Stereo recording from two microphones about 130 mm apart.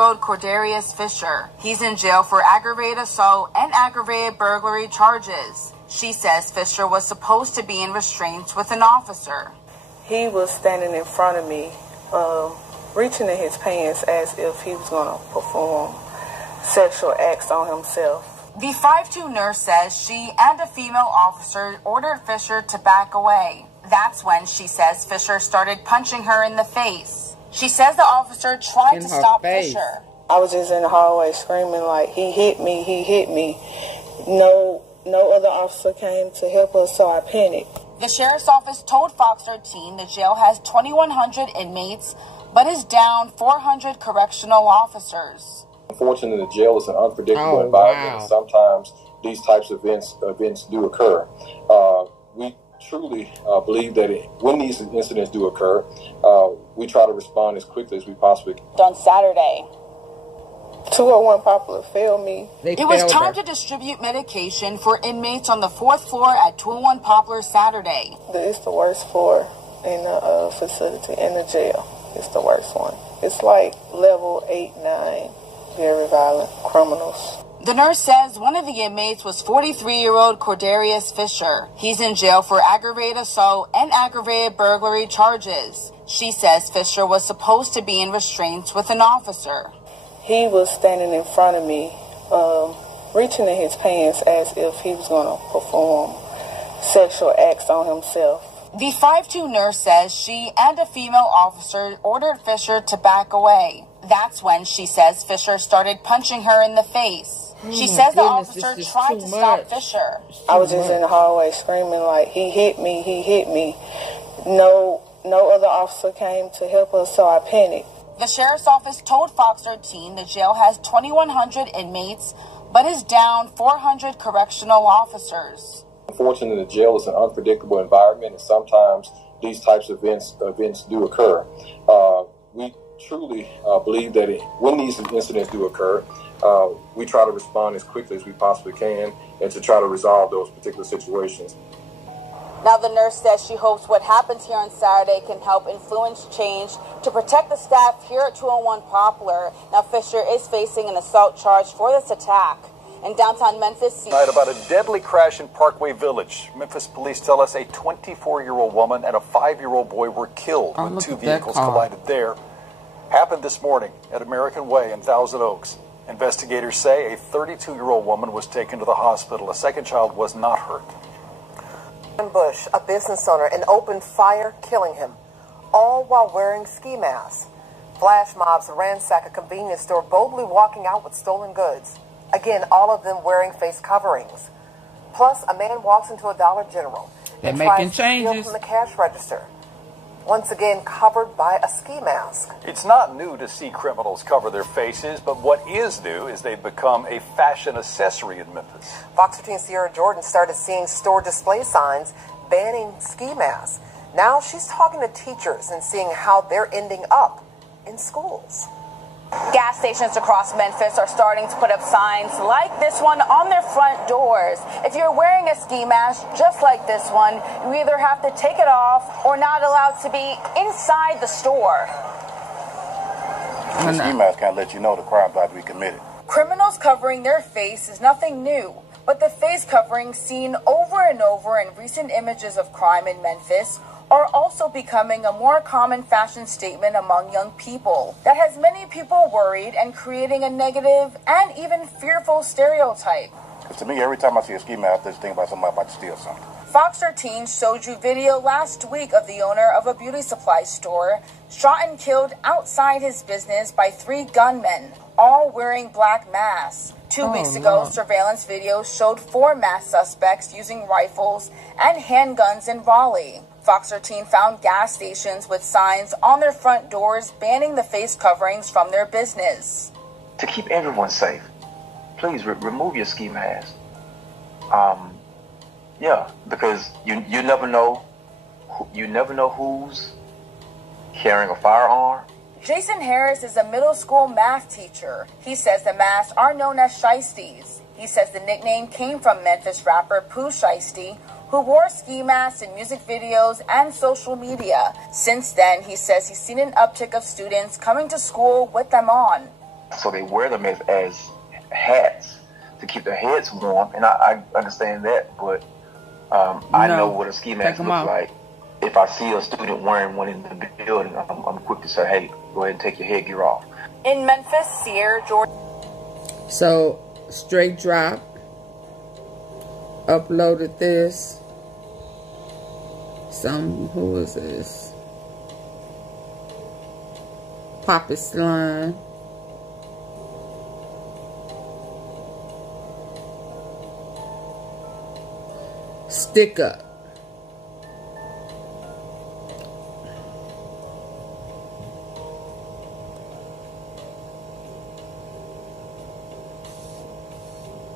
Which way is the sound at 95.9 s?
35° right (ahead or behind).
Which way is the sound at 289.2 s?
25° right (ahead or behind).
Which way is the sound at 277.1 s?
5° right (ahead or behind).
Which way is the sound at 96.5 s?
65° right (ahead or behind).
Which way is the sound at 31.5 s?
25° right (ahead or behind).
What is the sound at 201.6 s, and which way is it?
A woman's voice, 25° right (ahead or behind).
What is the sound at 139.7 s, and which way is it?
A woman's voice, 15° right (ahead or behind).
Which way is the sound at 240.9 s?
10° right (ahead or behind).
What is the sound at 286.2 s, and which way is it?
A woman's voice, 25° right (ahead or behind).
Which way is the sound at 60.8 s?
65° right (ahead or behind).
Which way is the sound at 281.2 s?
15° right (ahead or behind).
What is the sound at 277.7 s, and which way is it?
Speech, 20° right (ahead or behind).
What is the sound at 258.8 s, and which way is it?
A woman's voice, centre (ahead or behind).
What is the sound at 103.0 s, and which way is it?
A woman's voice, 55° right (ahead or behind).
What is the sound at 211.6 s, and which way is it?
A woman's voice, 10° right (ahead or behind).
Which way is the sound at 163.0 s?
15° right (ahead or behind).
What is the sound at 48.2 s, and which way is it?
Speech, 65° right (ahead or behind).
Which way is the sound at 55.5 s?
50° right (ahead or behind).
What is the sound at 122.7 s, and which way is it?
A woman's voice, 65° right (ahead or behind).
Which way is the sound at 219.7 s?
25° right (ahead or behind).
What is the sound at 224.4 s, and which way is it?
A woman's voice, 15° right (ahead or behind).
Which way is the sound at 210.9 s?
25° right (ahead or behind).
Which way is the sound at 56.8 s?
70° right (ahead or behind).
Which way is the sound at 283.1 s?
25° right (ahead or behind).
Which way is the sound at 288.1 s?
10° right (ahead or behind).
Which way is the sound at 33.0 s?
65° right (ahead or behind).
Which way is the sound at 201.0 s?
25° right (ahead or behind).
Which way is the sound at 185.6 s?
15° right (ahead or behind).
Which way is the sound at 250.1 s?
5° right (ahead or behind).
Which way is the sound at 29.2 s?
60° right (ahead or behind).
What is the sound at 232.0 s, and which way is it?
A woman's voice, 20° right (ahead or behind).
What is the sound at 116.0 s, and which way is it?
A woman's voice, 65° right (ahead or behind).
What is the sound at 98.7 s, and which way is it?
A woman's voice, 60° right (ahead or behind).